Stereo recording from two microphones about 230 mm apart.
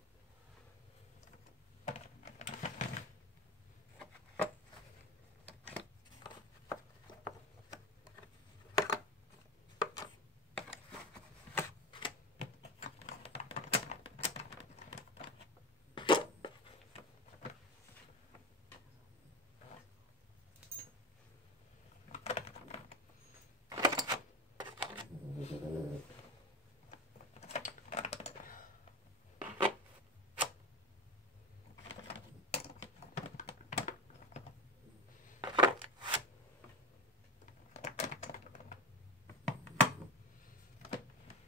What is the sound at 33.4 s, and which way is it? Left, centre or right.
Typing, left.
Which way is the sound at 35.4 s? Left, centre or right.
Centre.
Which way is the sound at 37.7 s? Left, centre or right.
Left.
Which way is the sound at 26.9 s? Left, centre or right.
Left.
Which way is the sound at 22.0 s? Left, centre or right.
Left.